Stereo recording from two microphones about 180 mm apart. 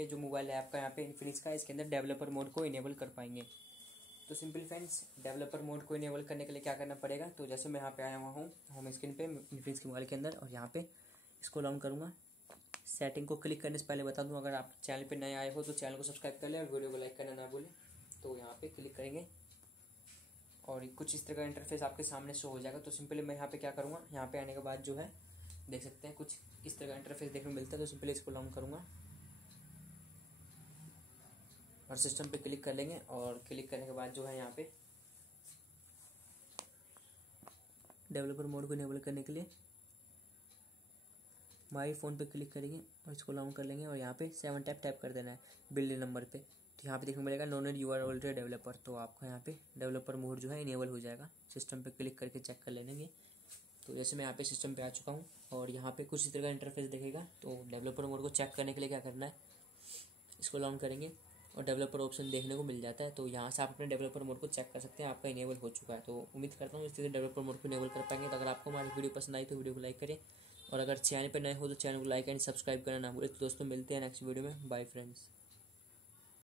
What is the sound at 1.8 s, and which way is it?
Speech, 5° right (ahead or behind).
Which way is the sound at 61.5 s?
35° right (ahead or behind).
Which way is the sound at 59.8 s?
30° right (ahead or behind).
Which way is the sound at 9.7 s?
15° right (ahead or behind).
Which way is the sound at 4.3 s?
15° left (ahead or behind).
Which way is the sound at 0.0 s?
5° right (ahead or behind).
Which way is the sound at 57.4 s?
35° right (ahead or behind).